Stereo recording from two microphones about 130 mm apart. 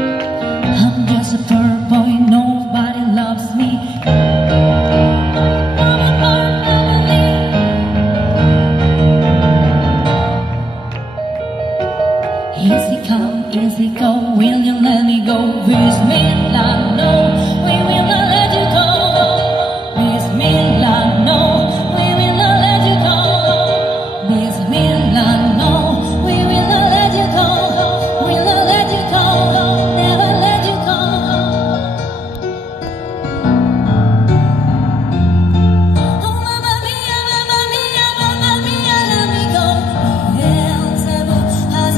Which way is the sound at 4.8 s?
35° left (ahead or behind).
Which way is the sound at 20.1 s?
30° left (ahead or behind).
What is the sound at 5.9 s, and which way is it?
Music, 35° right (ahead or behind).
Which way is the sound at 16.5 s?
35° right (ahead or behind).